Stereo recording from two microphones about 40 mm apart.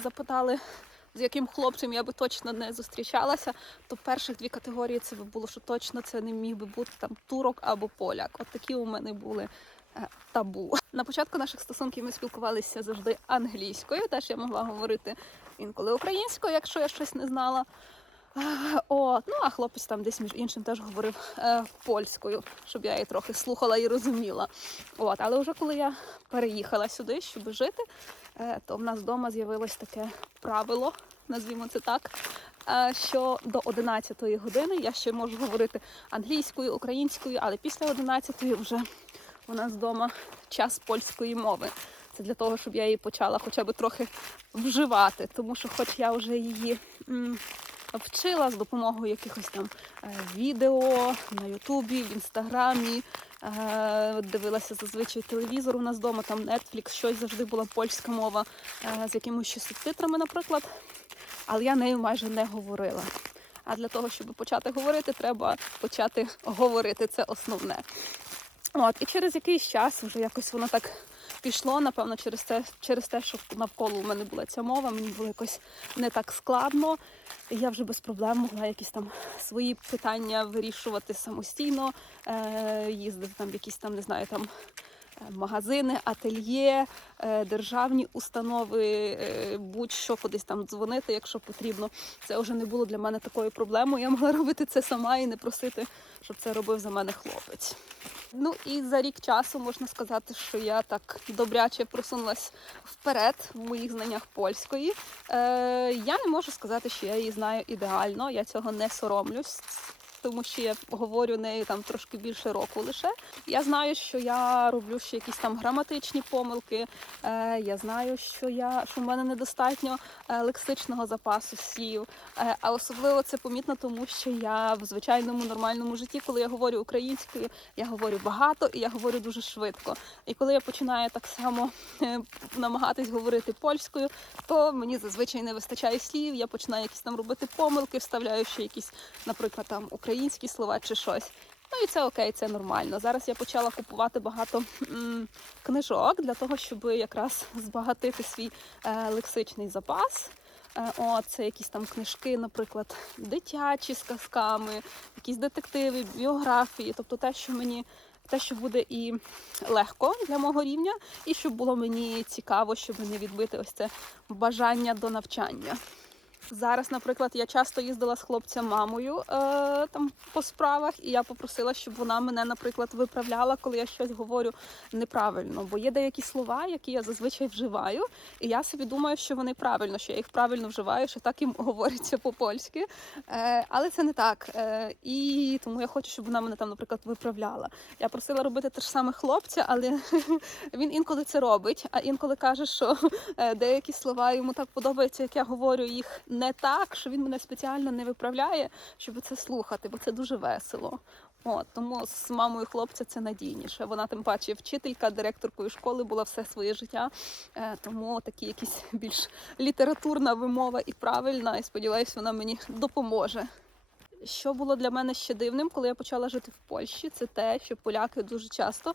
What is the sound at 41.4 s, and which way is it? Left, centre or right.
Speech, right.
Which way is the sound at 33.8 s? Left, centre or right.
Right.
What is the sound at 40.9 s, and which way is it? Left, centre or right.
Speech, right.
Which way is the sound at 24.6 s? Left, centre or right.
Right.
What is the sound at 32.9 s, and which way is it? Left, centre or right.
Speech, right.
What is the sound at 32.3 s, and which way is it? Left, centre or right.
Speech, centre.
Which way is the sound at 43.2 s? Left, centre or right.
Right.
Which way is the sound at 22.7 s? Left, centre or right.
Centre.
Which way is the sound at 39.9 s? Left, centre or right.
Right.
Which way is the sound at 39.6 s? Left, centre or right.
Right.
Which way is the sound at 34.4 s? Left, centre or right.
Centre.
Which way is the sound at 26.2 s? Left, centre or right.
Centre.